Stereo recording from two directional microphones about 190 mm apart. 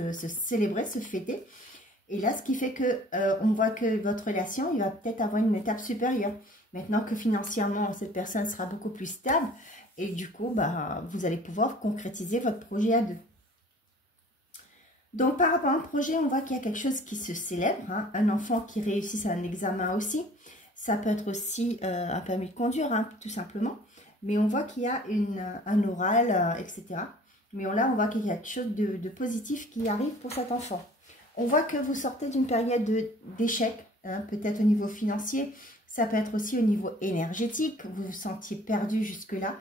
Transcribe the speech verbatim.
se célébrer, se fêter. Et là, ce qui fait que euh, on voit que votre relation, il va peut-être avoir une étape supérieure. Maintenant que financièrement, cette personne sera beaucoup plus stable. Et du coup, bah, vous allez pouvoir concrétiser votre projet à deux. Donc, par rapport à un projet, on voit qu'il y a quelque chose qui se célèbre. Hein, un enfant qui réussit un examen aussi. Ça peut être aussi euh, un permis de conduire, hein, tout simplement. Mais on voit qu'il y a une, un oral, euh, et cetera. Mais on, là, on voit qu'il y a quelque chose de, de positif qui arrive pour cet enfant. On voit que vous sortez d'une période d'échec, hein, peut-être au niveau financier. Ça peut être aussi au niveau énergétique. Vous vous sentiez perdu jusque-là.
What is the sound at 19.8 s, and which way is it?
Speech, 40° left (ahead or behind).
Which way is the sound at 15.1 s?
40° left (ahead or behind).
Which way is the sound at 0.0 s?
45° left (ahead or behind).